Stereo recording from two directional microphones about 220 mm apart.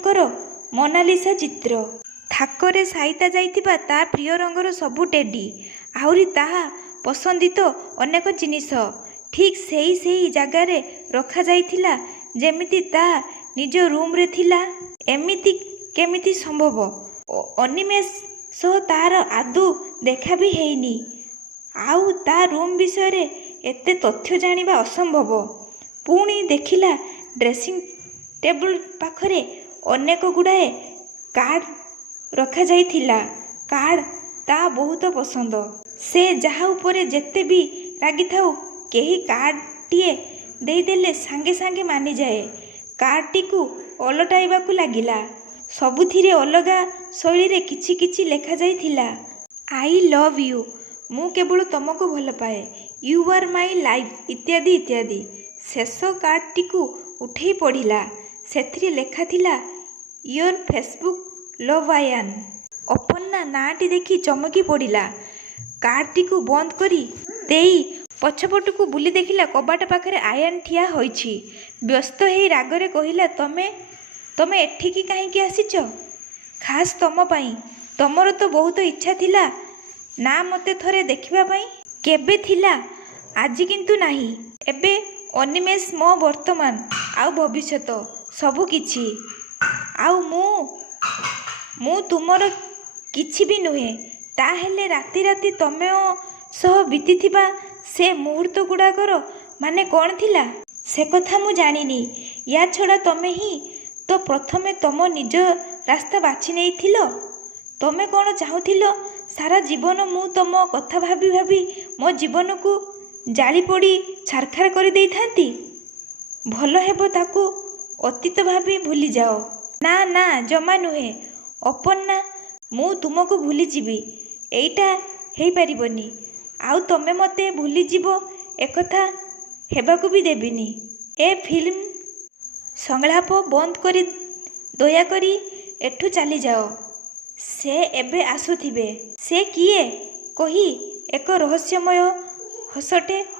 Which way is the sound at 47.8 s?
35° right (ahead or behind).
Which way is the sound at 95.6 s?
40° right (ahead or behind).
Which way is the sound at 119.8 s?
40° right (ahead or behind).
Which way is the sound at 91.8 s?
35° right (ahead or behind).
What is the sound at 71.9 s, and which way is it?
A woman's voice, 40° right (ahead or behind).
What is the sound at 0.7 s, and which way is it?
Speech, 30° right (ahead or behind).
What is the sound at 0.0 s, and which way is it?
Cricket, 30° right (ahead or behind).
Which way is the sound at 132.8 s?
40° right (ahead or behind).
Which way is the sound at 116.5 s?
35° right (ahead or behind).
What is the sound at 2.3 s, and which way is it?
A woman's voice, 45° right (ahead or behind).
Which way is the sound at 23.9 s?
35° right (ahead or behind).